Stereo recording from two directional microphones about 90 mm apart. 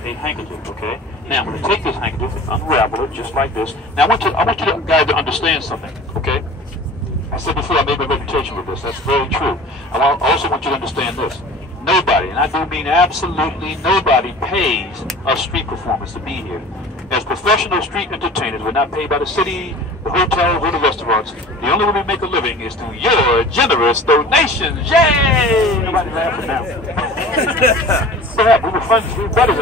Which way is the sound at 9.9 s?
5° right (ahead or behind).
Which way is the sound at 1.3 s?
15° left (ahead or behind).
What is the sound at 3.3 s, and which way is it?
Speech, 15° left (ahead or behind).